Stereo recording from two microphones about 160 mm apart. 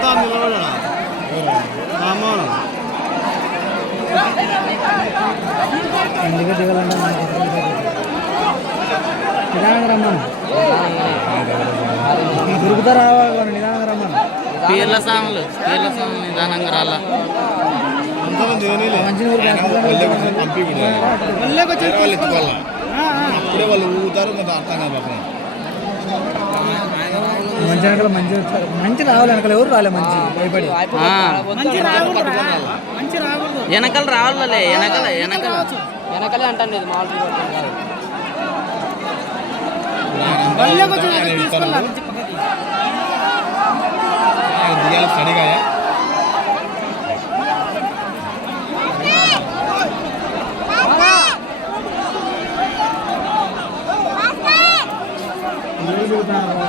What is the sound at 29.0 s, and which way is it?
Speech, 65° left (ahead or behind).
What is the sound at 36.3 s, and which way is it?
Speech, 30° left (ahead or behind).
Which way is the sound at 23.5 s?
75° right (ahead or behind).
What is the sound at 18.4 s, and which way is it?
Speech, 50° right (ahead or behind).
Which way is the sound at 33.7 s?
5° right (ahead or behind).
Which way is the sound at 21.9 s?
70° right (ahead or behind).